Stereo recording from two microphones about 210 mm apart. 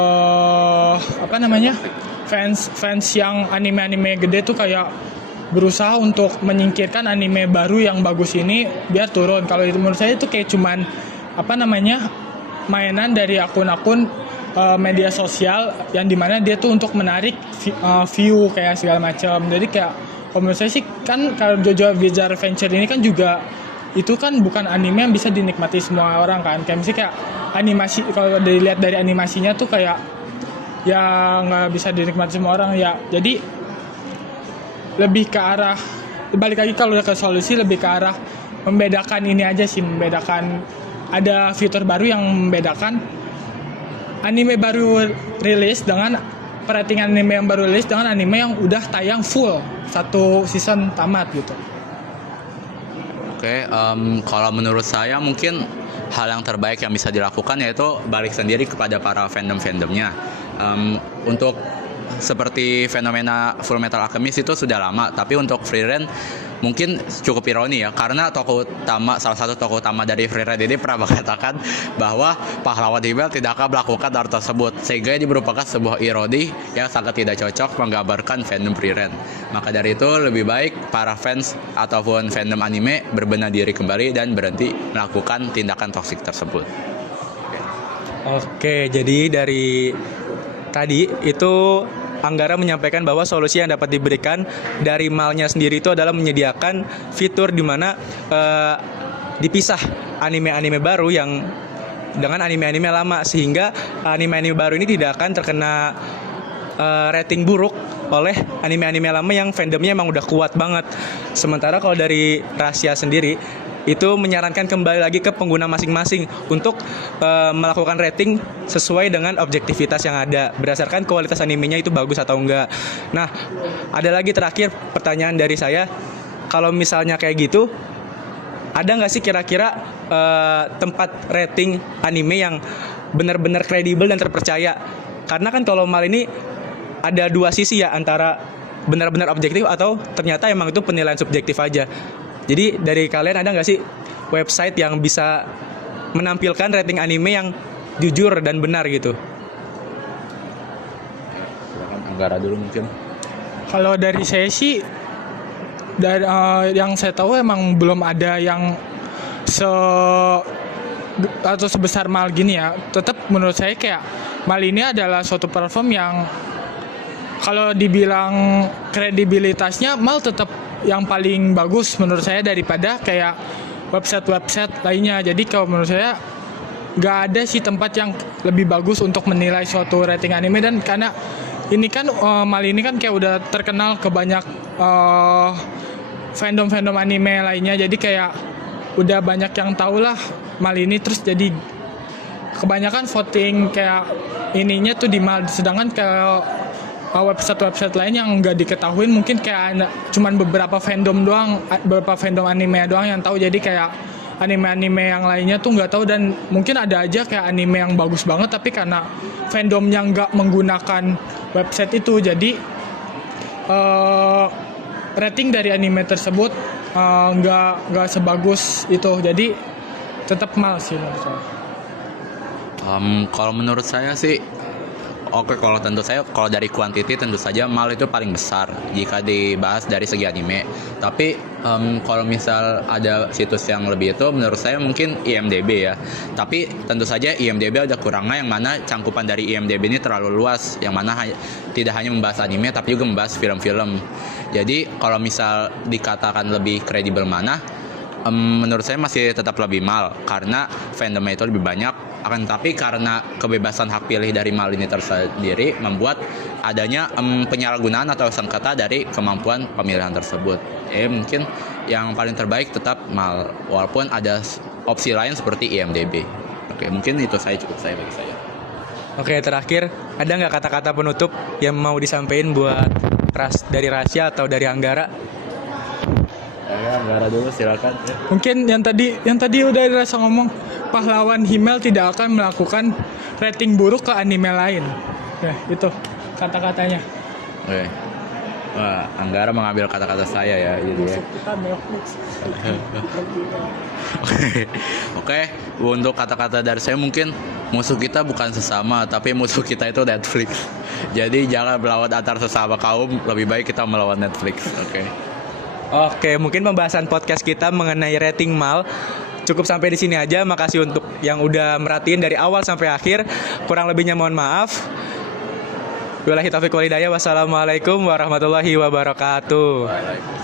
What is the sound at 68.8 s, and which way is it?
A man's voice, 50° left (ahead or behind).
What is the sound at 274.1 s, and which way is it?
A man's voice, 45° left (ahead or behind).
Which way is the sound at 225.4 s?
50° left (ahead or behind).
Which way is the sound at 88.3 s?
40° left (ahead or behind).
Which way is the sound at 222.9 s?
50° left (ahead or behind).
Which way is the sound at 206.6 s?
45° left (ahead or behind).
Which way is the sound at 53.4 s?
50° left (ahead or behind).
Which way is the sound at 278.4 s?
50° left (ahead or behind).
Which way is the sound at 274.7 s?
45° left (ahead or behind).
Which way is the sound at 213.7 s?
45° left (ahead or behind).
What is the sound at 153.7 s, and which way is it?
A man's voice, 50° left (ahead or behind).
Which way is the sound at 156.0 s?
45° left (ahead or behind).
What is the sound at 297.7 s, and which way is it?
Speech, 50° left (ahead or behind).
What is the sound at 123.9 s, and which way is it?
A man's voice, 50° left (ahead or behind).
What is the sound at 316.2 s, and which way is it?
Speech, 50° left (ahead or behind).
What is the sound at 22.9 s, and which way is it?
A man's voice, 40° left (ahead or behind).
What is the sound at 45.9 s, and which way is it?
A man's voice, 40° left (ahead or behind).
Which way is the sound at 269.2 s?
45° left (ahead or behind).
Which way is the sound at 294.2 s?
50° left (ahead or behind).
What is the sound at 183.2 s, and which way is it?
A man's voice, 50° left (ahead or behind).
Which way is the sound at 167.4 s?
50° left (ahead or behind).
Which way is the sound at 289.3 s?
50° left (ahead or behind).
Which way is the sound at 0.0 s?
45° left (ahead or behind).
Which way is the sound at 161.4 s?
50° left (ahead or behind).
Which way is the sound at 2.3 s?
45° left (ahead or behind).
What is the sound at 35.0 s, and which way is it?
Speech, 40° left (ahead or behind).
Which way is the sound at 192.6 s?
45° left (ahead or behind).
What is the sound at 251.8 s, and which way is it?
A man's voice, 55° left (ahead or behind).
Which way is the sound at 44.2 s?
45° left (ahead or behind).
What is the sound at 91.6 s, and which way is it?
A man's voice, 50° left (ahead or behind).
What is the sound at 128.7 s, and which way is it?
A man's voice, 50° left (ahead or behind).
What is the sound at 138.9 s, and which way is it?
A man's voice, 45° left (ahead or behind).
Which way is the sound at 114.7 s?
50° left (ahead or behind).